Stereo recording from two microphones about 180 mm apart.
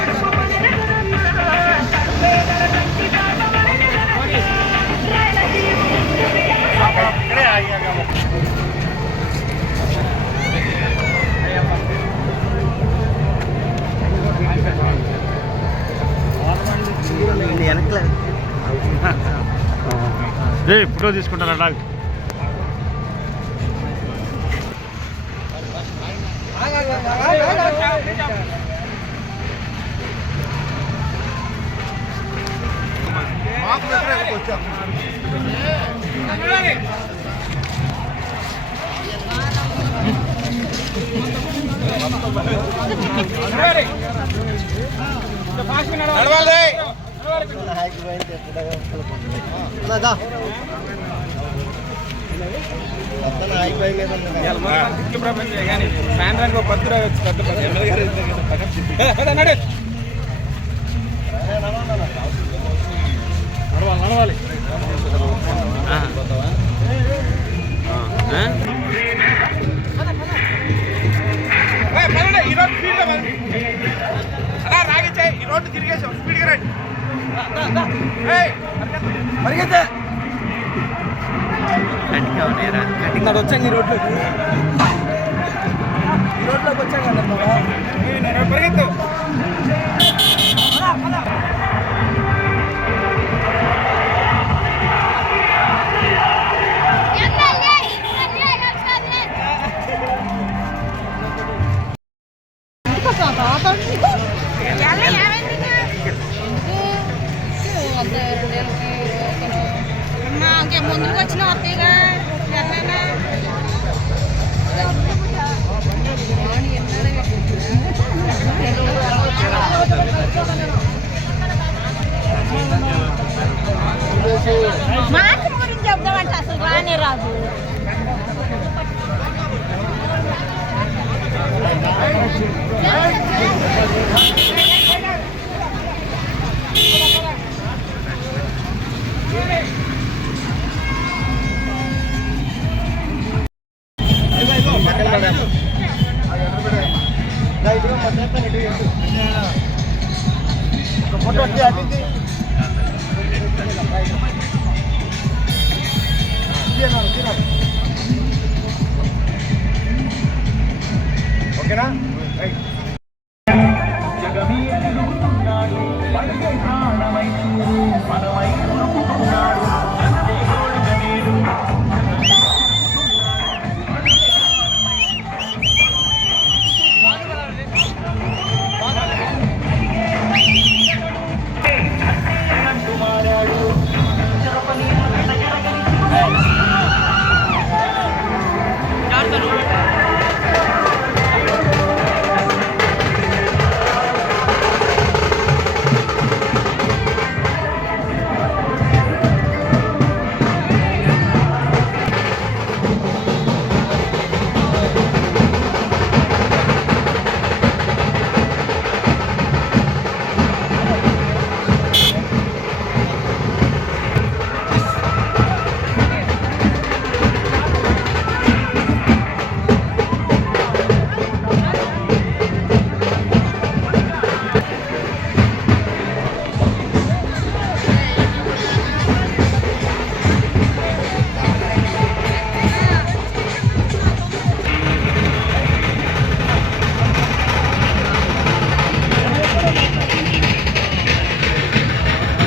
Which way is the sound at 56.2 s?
5° right (ahead or behind).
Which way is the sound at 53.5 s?
90° right.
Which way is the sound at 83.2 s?
20° left (ahead or behind).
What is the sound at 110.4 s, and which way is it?
Vehicle, 55° right (ahead or behind).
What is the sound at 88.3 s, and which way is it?
Music, 45° right (ahead or behind).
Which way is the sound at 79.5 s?
5° right (ahead or behind).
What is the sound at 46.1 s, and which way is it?
Speech, 35° right (ahead or behind).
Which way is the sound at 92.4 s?
5° left (ahead or behind).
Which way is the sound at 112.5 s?
60° right (ahead or behind).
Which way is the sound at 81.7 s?
Centre (ahead or behind).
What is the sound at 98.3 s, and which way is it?
Children playing, 15° left (ahead or behind).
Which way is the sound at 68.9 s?
60° right (ahead or behind).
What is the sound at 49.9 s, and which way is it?
Speech, 25° right (ahead or behind).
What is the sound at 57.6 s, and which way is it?
Speech, 45° right (ahead or behind).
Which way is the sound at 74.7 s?
45° right (ahead or behind).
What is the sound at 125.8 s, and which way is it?
Hubbub, 10° right (ahead or behind).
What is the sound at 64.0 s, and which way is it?
Speech, 45° left (ahead or behind).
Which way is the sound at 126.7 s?
5° right (ahead or behind).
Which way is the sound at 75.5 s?
20° right (ahead or behind).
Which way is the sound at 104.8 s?
15° left (ahead or behind).